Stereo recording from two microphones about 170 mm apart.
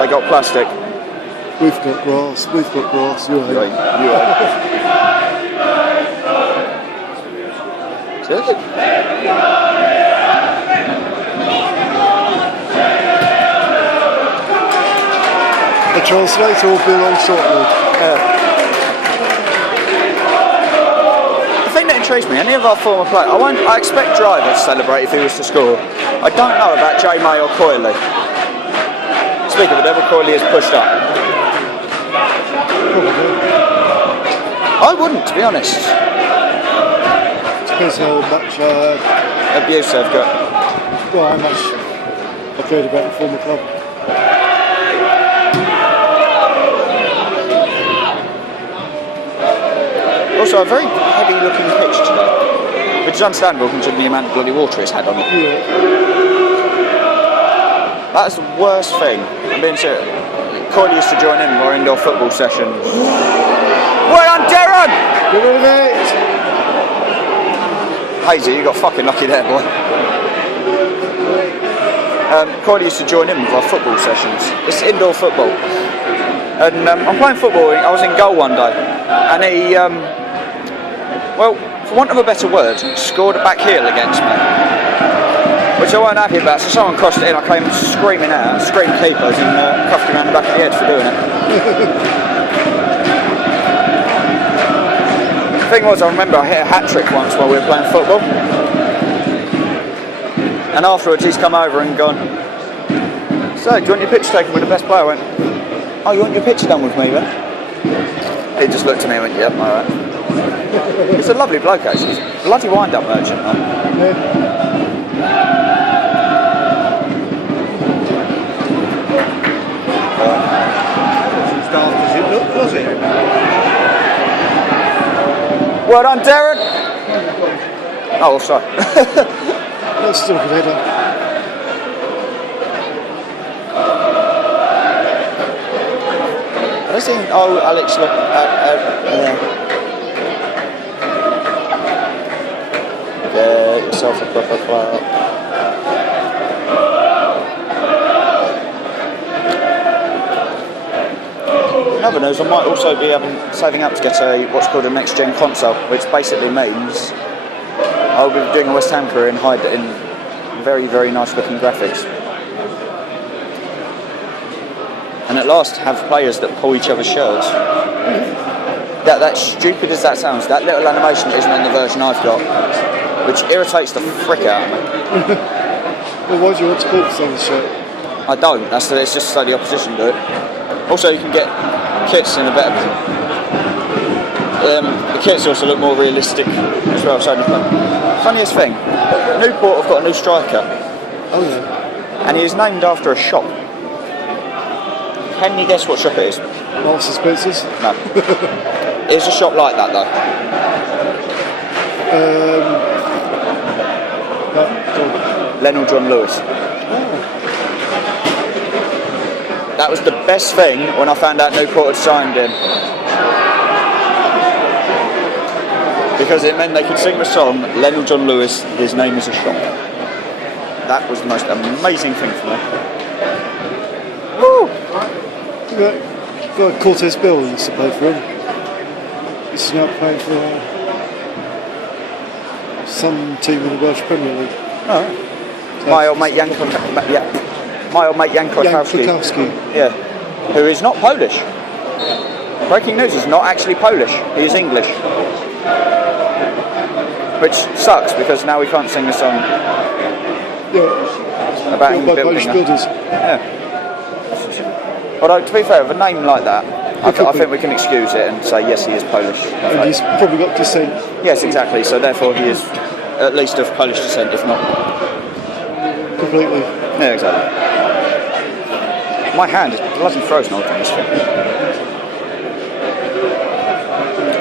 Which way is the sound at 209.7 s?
20° left (ahead or behind).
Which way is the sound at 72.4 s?
20° left (ahead or behind).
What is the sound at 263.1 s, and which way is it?
A man's voice, 25° left (ahead or behind).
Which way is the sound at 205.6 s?
15° left (ahead or behind).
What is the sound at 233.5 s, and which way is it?
Speech, 50° left (ahead or behind).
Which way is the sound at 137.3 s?
25° left (ahead or behind).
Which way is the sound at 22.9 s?
20° left (ahead or behind).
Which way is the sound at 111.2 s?
15° left (ahead or behind).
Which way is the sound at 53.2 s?
20° left (ahead or behind).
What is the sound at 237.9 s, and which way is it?
A man's voice, 15° left (ahead or behind).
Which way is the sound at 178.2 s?
20° left (ahead or behind).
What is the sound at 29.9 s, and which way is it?
Speech, 15° left (ahead or behind).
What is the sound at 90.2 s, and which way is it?
A man's voice, 20° left (ahead or behind).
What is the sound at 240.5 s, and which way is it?
Speech, 20° left (ahead or behind).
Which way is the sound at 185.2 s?
30° left (ahead or behind).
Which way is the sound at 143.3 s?
25° left (ahead or behind).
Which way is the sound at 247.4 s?
15° left (ahead or behind).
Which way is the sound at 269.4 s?
10° left (ahead or behind).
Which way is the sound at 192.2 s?
20° left (ahead or behind).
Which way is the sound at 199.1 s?
25° left (ahead or behind).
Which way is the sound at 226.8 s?
55° left (ahead or behind).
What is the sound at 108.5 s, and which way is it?
Speech, 15° left (ahead or behind).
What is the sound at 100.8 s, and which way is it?
Speech, 20° left (ahead or behind).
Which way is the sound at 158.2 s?
20° left (ahead or behind).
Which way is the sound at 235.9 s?
20° left (ahead or behind).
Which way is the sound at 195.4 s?
25° left (ahead or behind).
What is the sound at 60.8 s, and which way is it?
A man's voice, 20° left (ahead or behind).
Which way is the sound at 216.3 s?
20° left (ahead or behind).